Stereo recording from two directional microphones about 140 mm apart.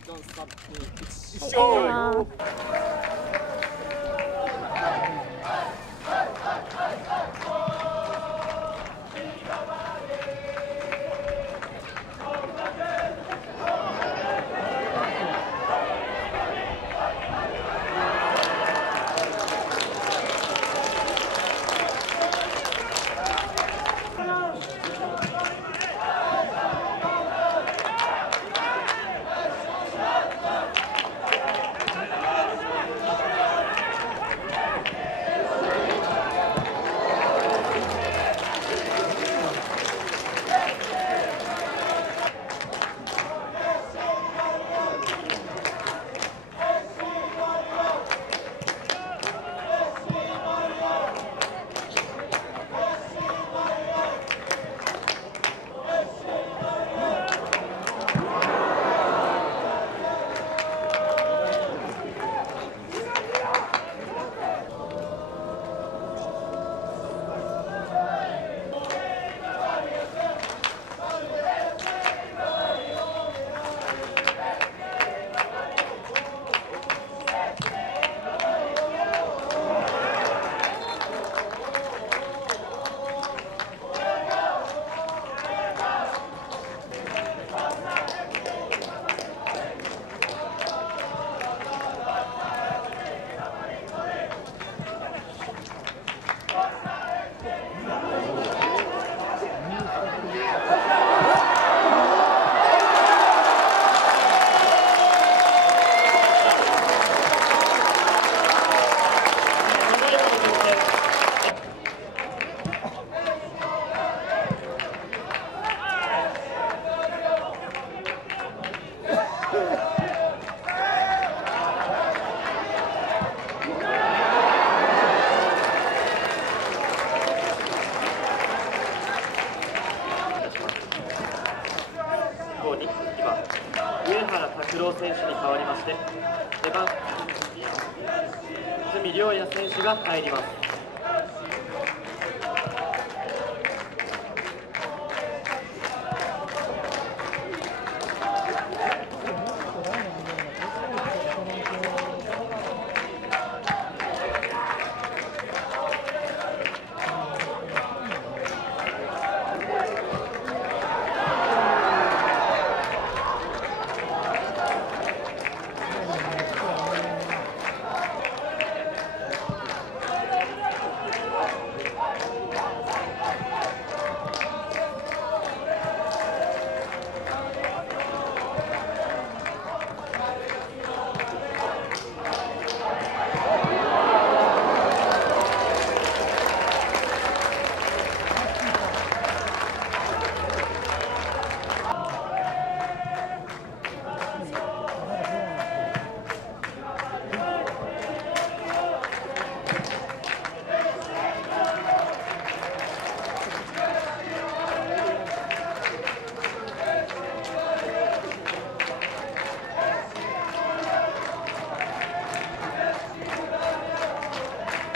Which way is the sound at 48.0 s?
45° left (ahead or behind).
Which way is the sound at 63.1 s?
40° left (ahead or behind).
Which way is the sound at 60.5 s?
35° left (ahead or behind).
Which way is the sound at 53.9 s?
45° left (ahead or behind).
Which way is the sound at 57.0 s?
35° left (ahead or behind).